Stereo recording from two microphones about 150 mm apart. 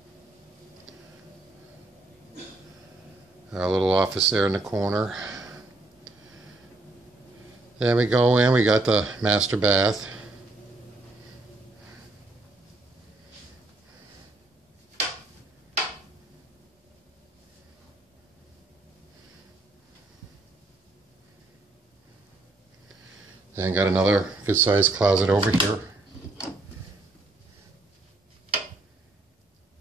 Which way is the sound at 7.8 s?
10° right (ahead or behind).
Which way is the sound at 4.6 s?
20° right (ahead or behind).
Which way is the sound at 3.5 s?
5° right (ahead or behind).